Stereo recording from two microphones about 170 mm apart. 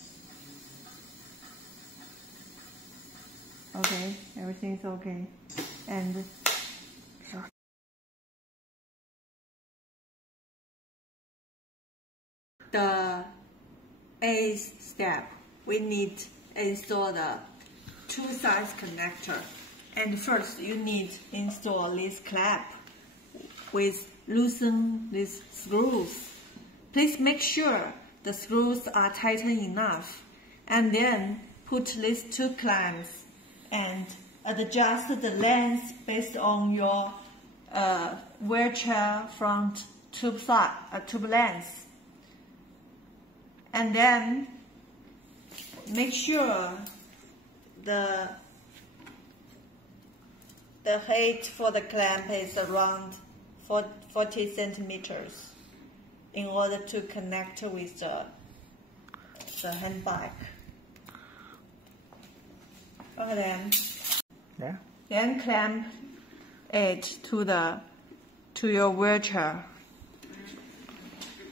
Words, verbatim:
Okay, everything's okay. And the eighth step, we need to install the two sides connector. And first, you need to install this clamp with loosen these screws. Please make sure the screws are tightened enough, and then put these two clamps and adjust the length based on your uh, wheelchair front tube side, uh, tube length. And then make sure the the height for the clamp is around forty centimeters in order to connect with the, the handbag. Okay, then. Yeah. Then clamp it to the to your wheelchair.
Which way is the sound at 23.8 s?
65° left (ahead or behind).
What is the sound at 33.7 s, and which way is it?
A woman's voice, 45° left (ahead or behind).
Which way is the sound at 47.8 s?
45° left (ahead or behind).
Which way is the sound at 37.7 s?
30° left (ahead or behind).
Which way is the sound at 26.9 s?
60° left (ahead or behind).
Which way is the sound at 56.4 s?
50° left (ahead or behind).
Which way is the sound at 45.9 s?
35° left (ahead or behind).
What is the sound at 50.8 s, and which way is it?
A woman's voice, 50° left (ahead or behind).